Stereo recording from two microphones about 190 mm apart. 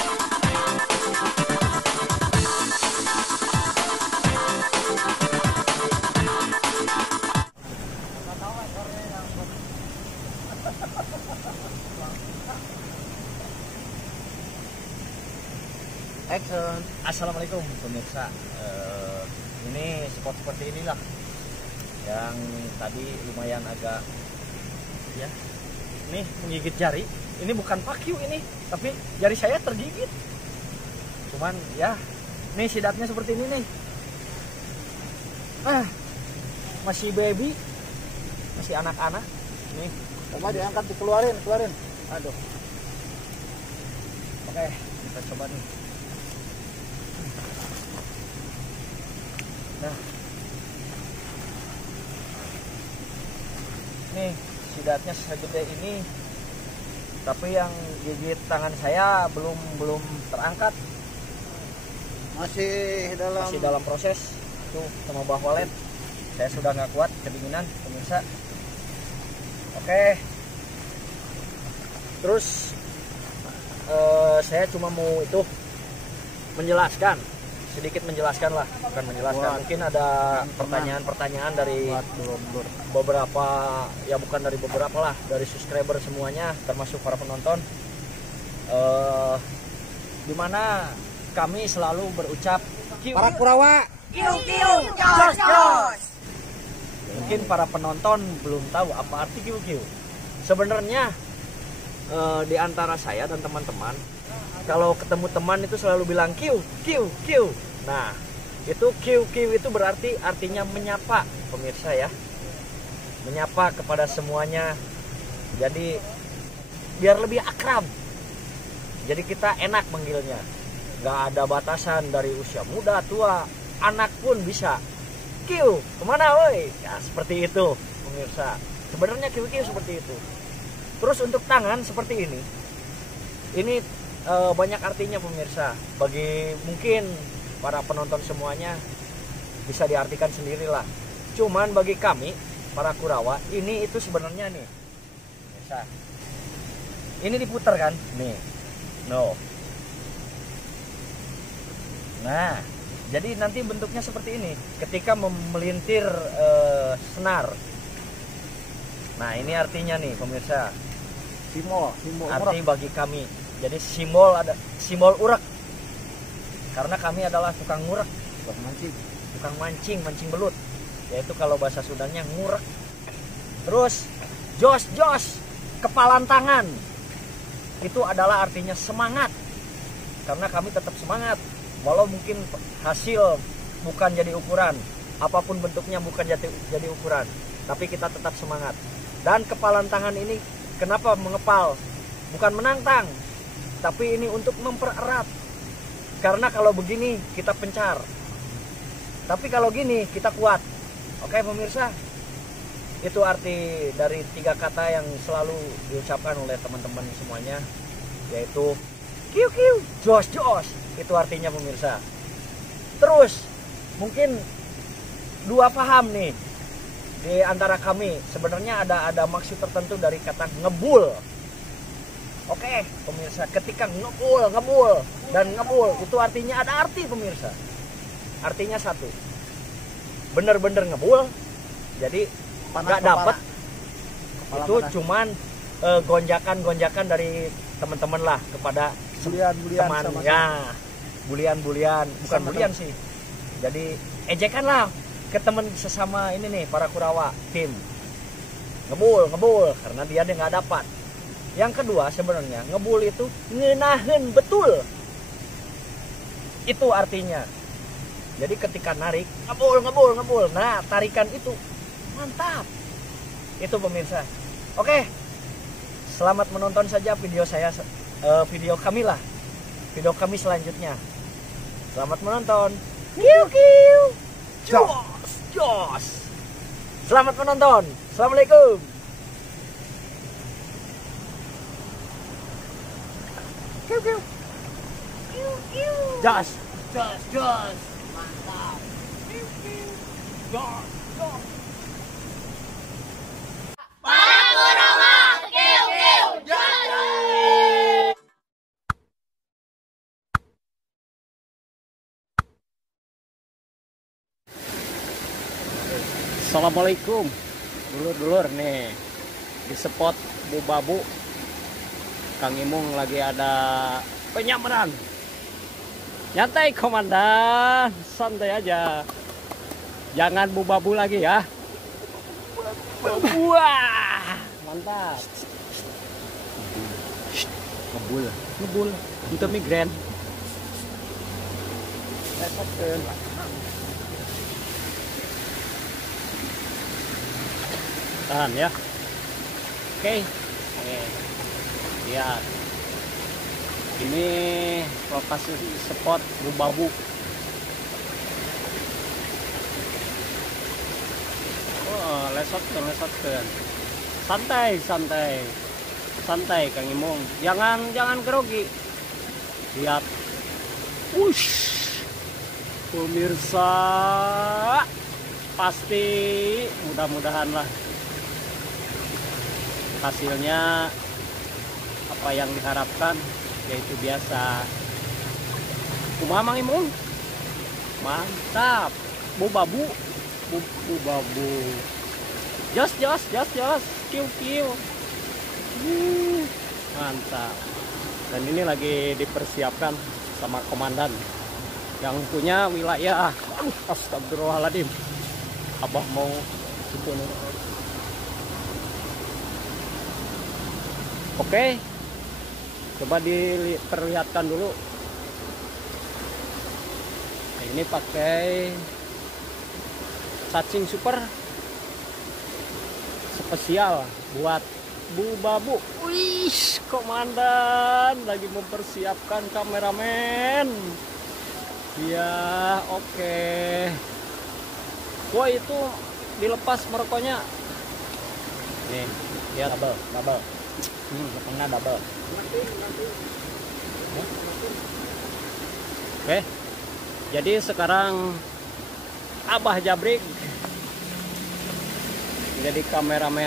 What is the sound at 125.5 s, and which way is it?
Speech, centre (ahead or behind).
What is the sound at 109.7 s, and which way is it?
Speech, 5° right (ahead or behind).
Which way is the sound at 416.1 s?
5° right (ahead or behind).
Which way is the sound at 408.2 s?
Centre (ahead or behind).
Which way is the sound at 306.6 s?
5° right (ahead or behind).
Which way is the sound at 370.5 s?
5° left (ahead or behind).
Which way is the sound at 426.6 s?
Centre (ahead or behind).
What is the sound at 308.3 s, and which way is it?
Speech, centre (ahead or behind).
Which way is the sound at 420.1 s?
Centre (ahead or behind).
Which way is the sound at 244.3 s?
Centre (ahead or behind).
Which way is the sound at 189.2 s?
Centre (ahead or behind).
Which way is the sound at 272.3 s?
Centre (ahead or behind).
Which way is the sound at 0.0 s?
Centre (ahead or behind).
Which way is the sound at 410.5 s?
Centre (ahead or behind).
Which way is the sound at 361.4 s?
5° left (ahead or behind).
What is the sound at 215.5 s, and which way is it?
Speech, centre (ahead or behind).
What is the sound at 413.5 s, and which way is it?
Speech, 10° right (ahead or behind).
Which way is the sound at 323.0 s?
5° right (ahead or behind).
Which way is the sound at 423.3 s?
Centre (ahead or behind).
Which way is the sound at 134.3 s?
Centre (ahead or behind).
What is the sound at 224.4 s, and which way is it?
Speech, 5° left (ahead or behind).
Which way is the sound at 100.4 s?
Centre (ahead or behind).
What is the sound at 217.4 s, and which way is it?
Speech, centre (ahead or behind).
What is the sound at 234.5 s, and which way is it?
Speech, 10° left (ahead or behind).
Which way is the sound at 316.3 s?
Centre (ahead or behind).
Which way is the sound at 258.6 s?
Centre (ahead or behind).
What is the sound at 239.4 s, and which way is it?
Speech, 15° left (ahead or behind).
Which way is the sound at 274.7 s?
5° left (ahead or behind).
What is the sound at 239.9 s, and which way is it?
Speech, 5° left (ahead or behind).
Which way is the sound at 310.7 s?
5° right (ahead or behind).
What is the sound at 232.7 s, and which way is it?
A man's voice, 5° left (ahead or behind).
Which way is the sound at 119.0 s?
5° right (ahead or behind).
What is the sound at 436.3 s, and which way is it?
Speech, 5° right (ahead or behind).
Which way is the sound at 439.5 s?
5° right (ahead or behind).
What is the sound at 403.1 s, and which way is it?
Speech, 15° right (ahead or behind).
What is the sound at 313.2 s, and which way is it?
Speech, centre (ahead or behind).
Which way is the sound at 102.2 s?
5° right (ahead or behind).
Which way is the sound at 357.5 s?
5° left (ahead or behind).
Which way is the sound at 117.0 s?
5° right (ahead or behind).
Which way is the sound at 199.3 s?
Centre (ahead or behind).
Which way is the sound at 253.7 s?
Centre (ahead or behind).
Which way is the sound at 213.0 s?
Centre (ahead or behind).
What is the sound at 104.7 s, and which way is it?
Speech, 5° right (ahead or behind).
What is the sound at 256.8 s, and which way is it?
Speech, 5° left (ahead or behind).